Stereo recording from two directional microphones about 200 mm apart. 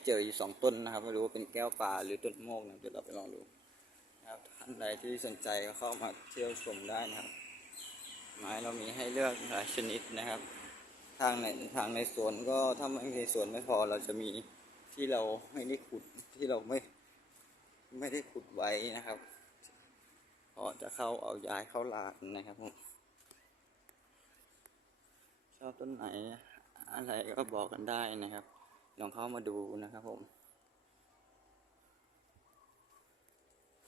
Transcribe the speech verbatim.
เจออยู่สองต้นนะครับไม่รู้ว่าเป็นแก้วป่าหรือต้นโมกนะเดี๋ยวเราไปลองดูนะครับท่านใดที่สนใจก็เข้ามาเที่ยวชมได้นะครับไม้เรามีให้เลือกหลายชนิดนะครับทางในทางในสวนก็ถ้าไม่ในสวนไม่พอเราจะมีที่เราไม่ได้ขุดที่เราไม่ไม่ได้ขุดไว้นะครับก็จะเข้าเอาย้ายเข้าลานนะครับผมชอบต้นไหนอะไรก็บอกกันได้นะครับลองเข้ามาดูนะครับผม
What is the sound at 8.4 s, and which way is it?
Speech, 5° left (ahead or behind).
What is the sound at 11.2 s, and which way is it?
A man's voice, 15° left (ahead or behind).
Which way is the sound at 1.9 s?
Centre (ahead or behind).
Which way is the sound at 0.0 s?
20° right (ahead or behind).